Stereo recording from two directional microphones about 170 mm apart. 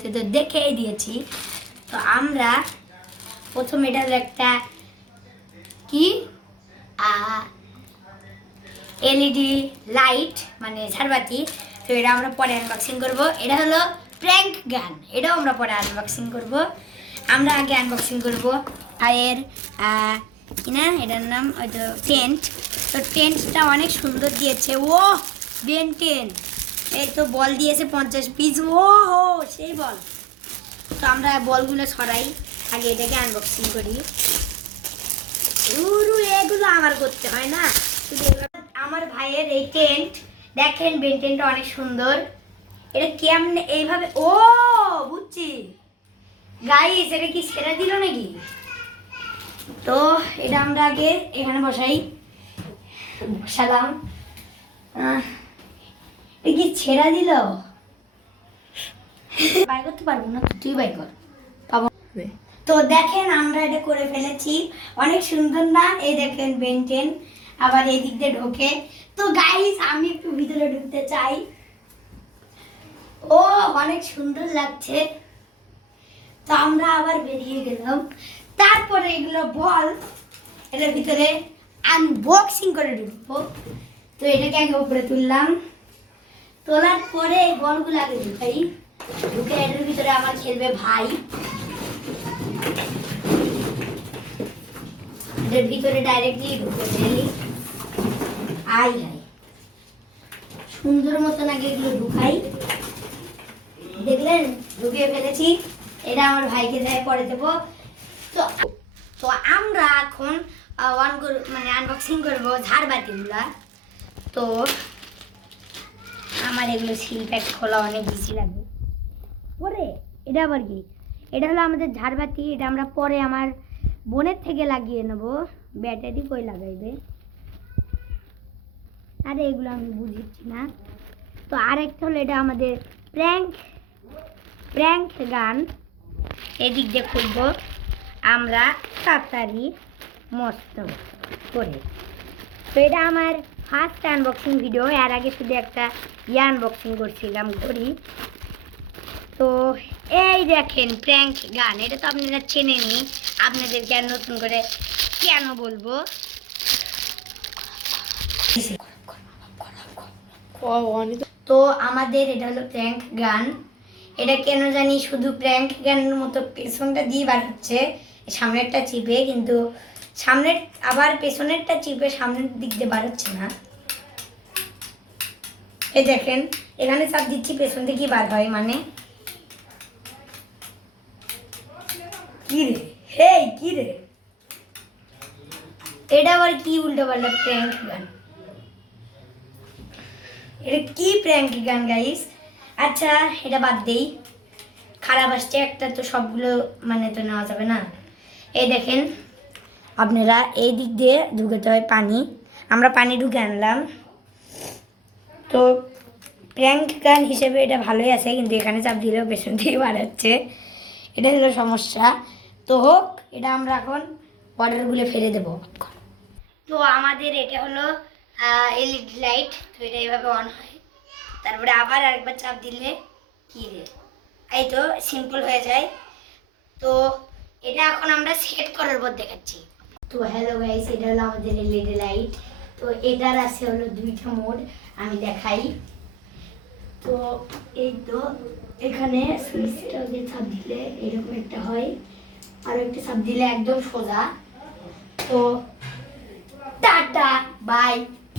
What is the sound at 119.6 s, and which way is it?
A child's voice, 10° right (ahead or behind).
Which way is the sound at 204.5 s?
Centre (ahead or behind).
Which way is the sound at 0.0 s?
Centre (ahead or behind).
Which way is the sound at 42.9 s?
15° right (ahead or behind).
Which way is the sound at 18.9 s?
10° right (ahead or behind).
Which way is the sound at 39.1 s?
15° right (ahead or behind).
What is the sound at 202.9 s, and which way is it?
Speech, 5° right (ahead or behind).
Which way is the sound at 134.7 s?
5° right (ahead or behind).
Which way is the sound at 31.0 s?
10° right (ahead or behind).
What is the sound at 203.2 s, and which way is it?
A woman's voice, 5° left (ahead or behind).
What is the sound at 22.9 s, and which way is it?
A woman's voice, 15° right (ahead or behind).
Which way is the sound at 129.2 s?
10° right (ahead or behind).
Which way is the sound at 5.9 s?
Centre (ahead or behind).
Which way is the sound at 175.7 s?
5° right (ahead or behind).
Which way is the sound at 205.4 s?
5° left (ahead or behind).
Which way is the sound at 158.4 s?
Centre (ahead or behind).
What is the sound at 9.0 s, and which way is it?
Speech, centre (ahead or behind).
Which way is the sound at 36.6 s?
5° right (ahead or behind).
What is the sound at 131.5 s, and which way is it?
A woman's voice, centre (ahead or behind).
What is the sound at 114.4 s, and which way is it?
A woman's voice, 5° right (ahead or behind).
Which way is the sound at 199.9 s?
20° right (ahead or behind).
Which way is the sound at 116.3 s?
Centre (ahead or behind).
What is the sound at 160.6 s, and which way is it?
Child singing, centre (ahead or behind).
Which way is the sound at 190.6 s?
Centre (ahead or behind).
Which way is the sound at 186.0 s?
Centre (ahead or behind).